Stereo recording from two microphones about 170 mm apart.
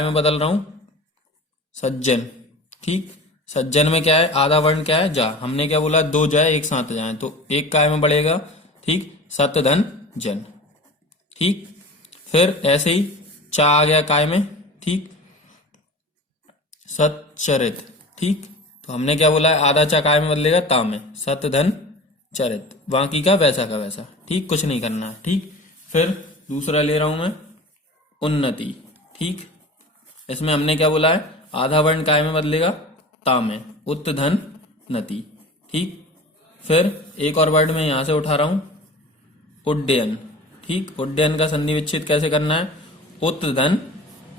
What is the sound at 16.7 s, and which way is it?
Speech, 45° left (ahead or behind).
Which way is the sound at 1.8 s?
40° left (ahead or behind).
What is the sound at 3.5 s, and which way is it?
Speech, 40° left (ahead or behind).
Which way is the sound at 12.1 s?
35° left (ahead or behind).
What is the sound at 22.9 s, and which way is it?
Speech, 35° left (ahead or behind).